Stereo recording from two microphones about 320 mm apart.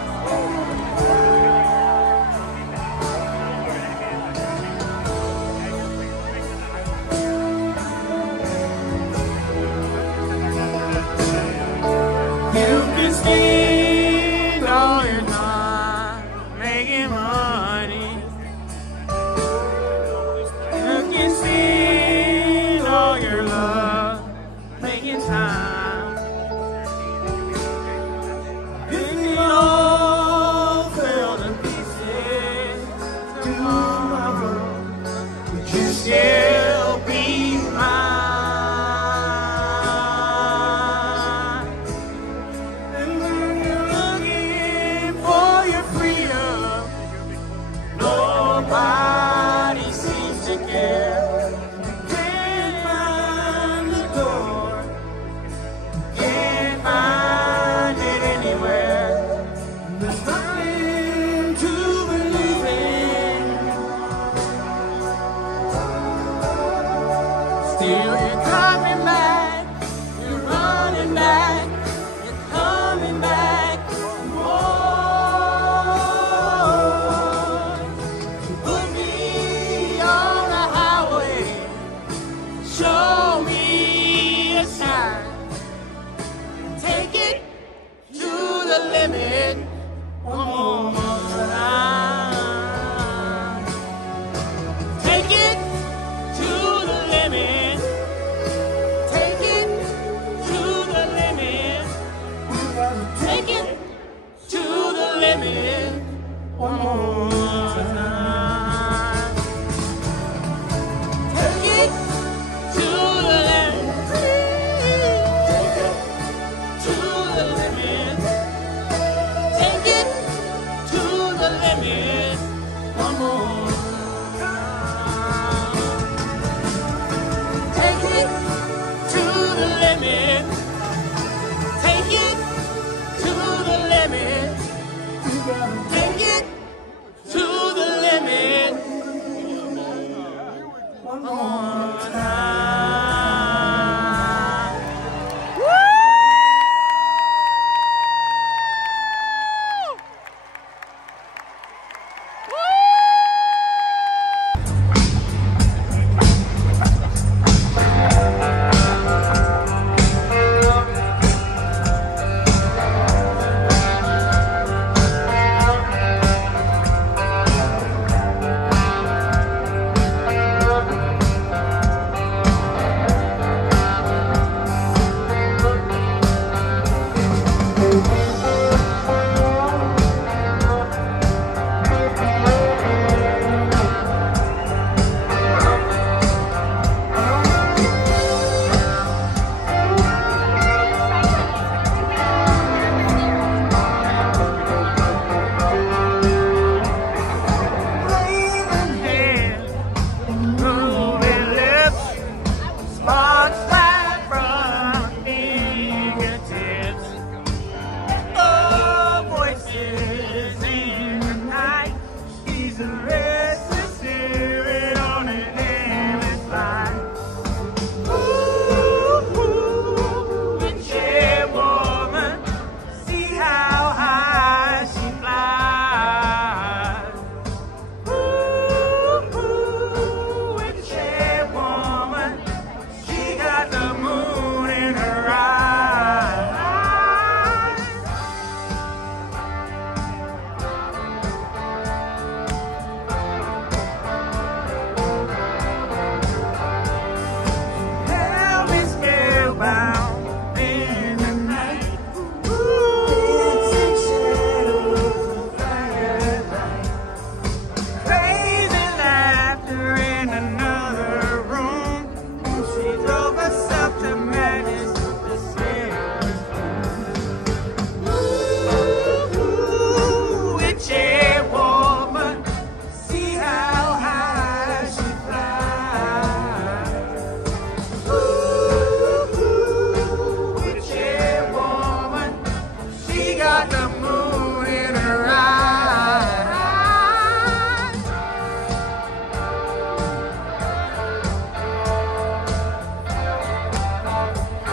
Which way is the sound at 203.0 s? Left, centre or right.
Centre.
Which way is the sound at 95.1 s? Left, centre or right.
Centre.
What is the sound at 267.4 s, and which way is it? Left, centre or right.
Music, centre.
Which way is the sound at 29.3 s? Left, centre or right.
Centre.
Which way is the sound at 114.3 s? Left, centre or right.
Centre.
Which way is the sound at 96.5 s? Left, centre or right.
Centre.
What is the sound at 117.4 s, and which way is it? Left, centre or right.
Music, centre.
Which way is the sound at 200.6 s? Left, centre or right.
Centre.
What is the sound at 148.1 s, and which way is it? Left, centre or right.
Crowd, centre.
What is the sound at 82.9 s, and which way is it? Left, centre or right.
Music, centre.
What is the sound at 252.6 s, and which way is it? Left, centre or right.
Music, centre.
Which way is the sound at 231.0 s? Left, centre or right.
Centre.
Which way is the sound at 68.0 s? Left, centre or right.
Centre.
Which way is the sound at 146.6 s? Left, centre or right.
Centre.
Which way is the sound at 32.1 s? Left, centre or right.
Centre.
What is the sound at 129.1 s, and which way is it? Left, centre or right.
Music, centre.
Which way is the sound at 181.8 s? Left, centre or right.
Centre.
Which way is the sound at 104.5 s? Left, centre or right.
Centre.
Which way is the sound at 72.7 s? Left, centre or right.
Centre.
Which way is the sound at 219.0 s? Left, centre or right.
Centre.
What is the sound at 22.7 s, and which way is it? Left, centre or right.
Music, centre.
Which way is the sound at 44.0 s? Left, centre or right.
Centre.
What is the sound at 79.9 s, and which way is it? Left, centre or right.
Music, centre.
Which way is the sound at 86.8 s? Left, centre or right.
Centre.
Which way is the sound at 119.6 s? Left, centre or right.
Centre.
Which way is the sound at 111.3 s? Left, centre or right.
Centre.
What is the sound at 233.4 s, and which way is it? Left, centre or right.
Music, centre.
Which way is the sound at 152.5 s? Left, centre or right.
Centre.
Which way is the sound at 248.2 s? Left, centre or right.
Centre.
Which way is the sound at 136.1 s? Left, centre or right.
Centre.